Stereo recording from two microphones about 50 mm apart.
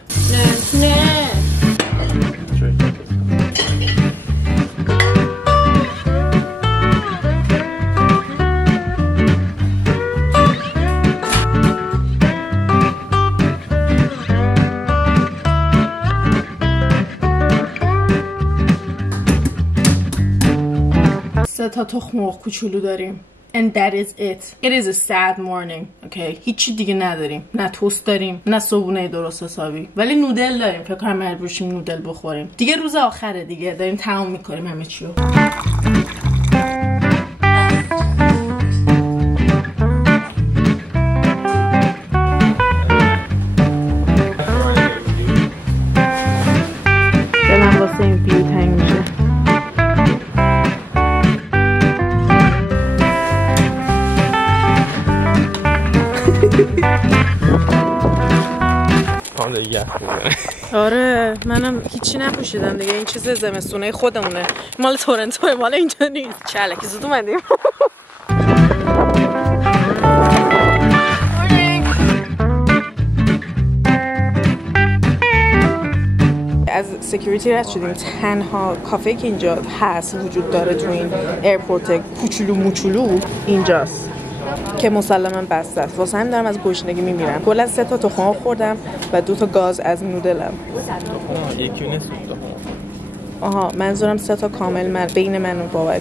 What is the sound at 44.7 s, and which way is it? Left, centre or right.
Music, centre.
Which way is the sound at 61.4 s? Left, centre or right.
Right.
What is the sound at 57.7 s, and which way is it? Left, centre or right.
Music, centre.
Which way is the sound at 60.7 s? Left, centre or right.
Centre.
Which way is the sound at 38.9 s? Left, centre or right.
Centre.